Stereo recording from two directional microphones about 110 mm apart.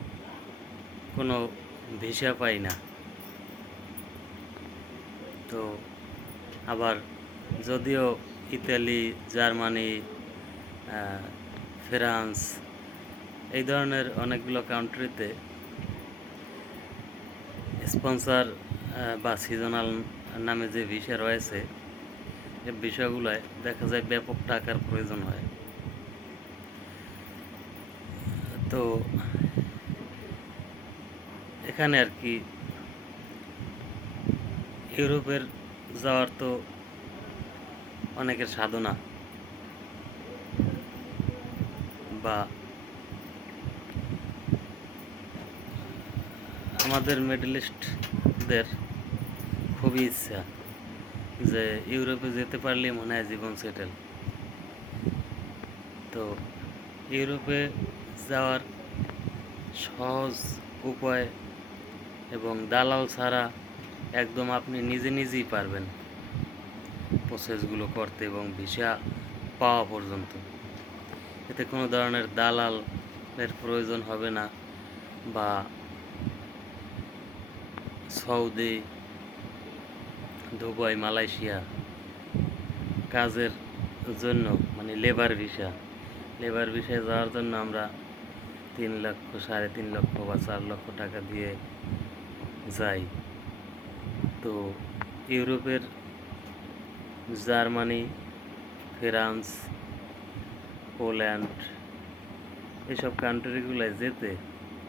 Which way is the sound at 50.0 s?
15° right (ahead or behind).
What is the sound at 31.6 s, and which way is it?
Speech, 15° right (ahead or behind).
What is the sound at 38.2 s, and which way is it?
Speech, 15° right (ahead or behind).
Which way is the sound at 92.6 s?
20° right (ahead or behind).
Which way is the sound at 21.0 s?
15° right (ahead or behind).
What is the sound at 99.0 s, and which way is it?
Speech, 20° right (ahead or behind).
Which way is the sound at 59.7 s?
15° right (ahead or behind).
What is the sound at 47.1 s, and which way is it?
Speech, 15° right (ahead or behind).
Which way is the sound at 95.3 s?
20° right (ahead or behind).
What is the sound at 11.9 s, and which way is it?
A man's voice, 15° right (ahead or behind).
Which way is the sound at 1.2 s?
20° right (ahead or behind).